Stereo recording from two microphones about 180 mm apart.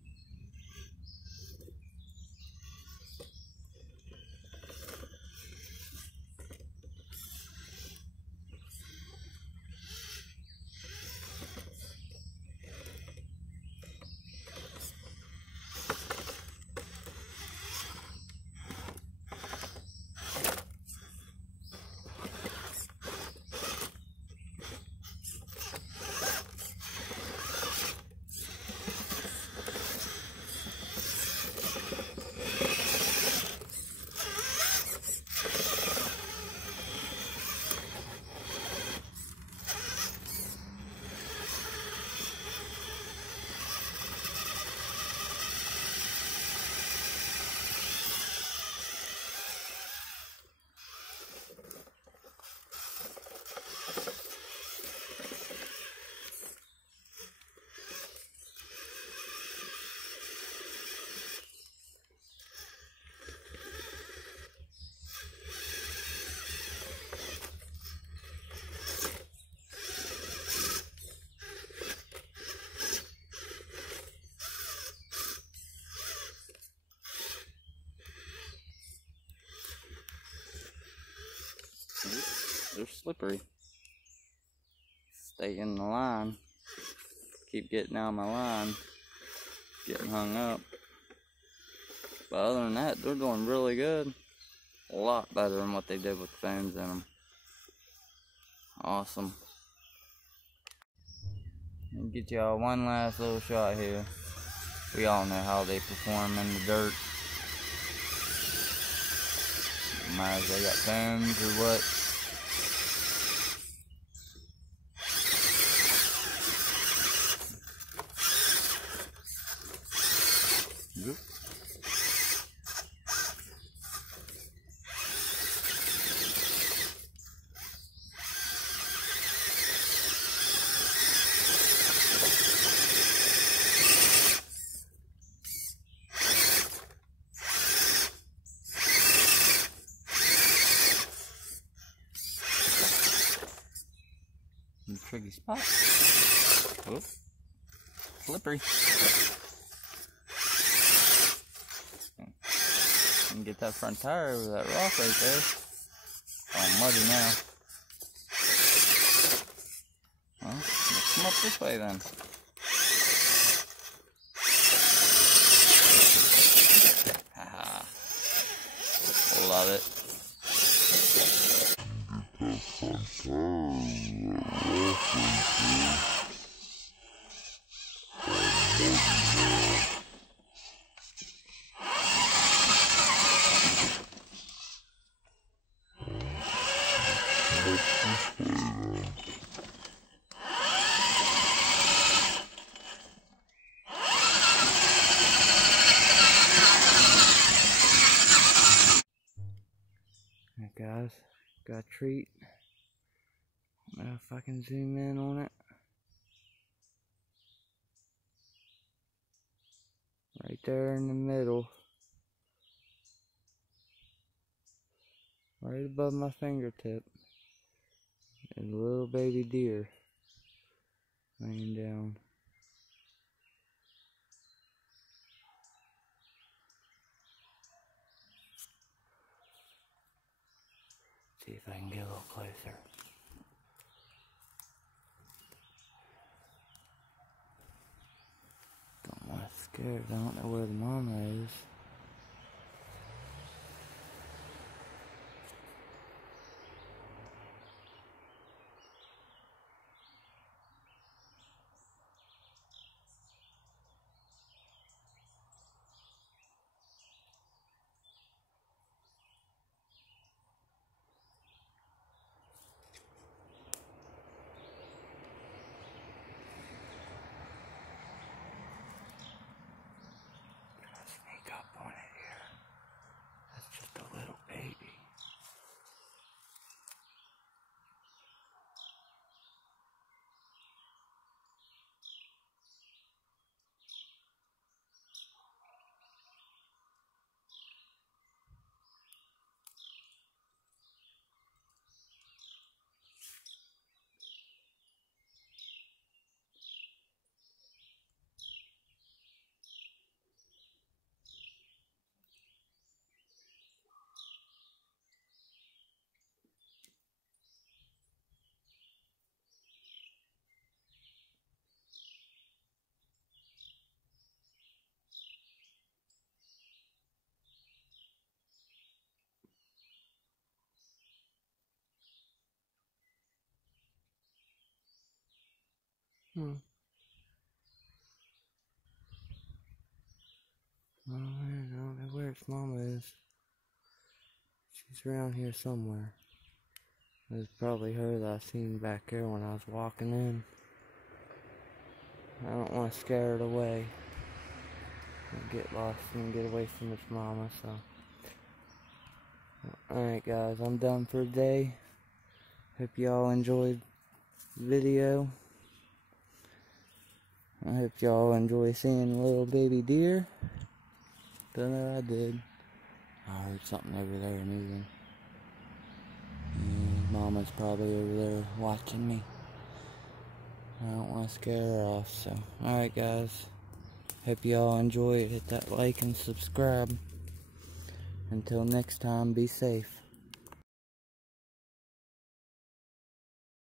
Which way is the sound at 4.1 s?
Centre (ahead or behind).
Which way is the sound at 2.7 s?
Centre (ahead or behind).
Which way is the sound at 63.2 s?
Centre (ahead or behind).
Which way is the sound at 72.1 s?
5° right (ahead or behind).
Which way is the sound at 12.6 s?
Centre (ahead or behind).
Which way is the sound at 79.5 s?
5° right (ahead or behind).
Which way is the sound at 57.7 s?
5° left (ahead or behind).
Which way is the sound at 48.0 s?
5° right (ahead or behind).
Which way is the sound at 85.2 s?
Centre (ahead or behind).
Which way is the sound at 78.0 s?
5° right (ahead or behind).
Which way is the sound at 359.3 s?
25° right (ahead or behind).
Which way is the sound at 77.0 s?
5° right (ahead or behind).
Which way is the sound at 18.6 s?
Centre (ahead or behind).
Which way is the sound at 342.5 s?
Centre (ahead or behind).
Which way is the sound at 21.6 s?
Centre (ahead or behind).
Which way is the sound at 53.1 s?
Centre (ahead or behind).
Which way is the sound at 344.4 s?
60° right (ahead or behind).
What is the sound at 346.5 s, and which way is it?
Speech, 5° right (ahead or behind).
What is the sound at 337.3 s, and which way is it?
Speech, centre (ahead or behind).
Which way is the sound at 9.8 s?
Centre (ahead or behind).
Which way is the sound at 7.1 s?
Centre (ahead or behind).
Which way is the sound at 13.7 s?
Centre (ahead or behind).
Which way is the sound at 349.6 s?
10° right (ahead or behind).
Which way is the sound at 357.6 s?
20° right (ahead or behind).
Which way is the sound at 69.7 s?
Centre (ahead or behind).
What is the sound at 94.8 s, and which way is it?
Speech, centre (ahead or behind).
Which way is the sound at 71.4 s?
5° right (ahead or behind).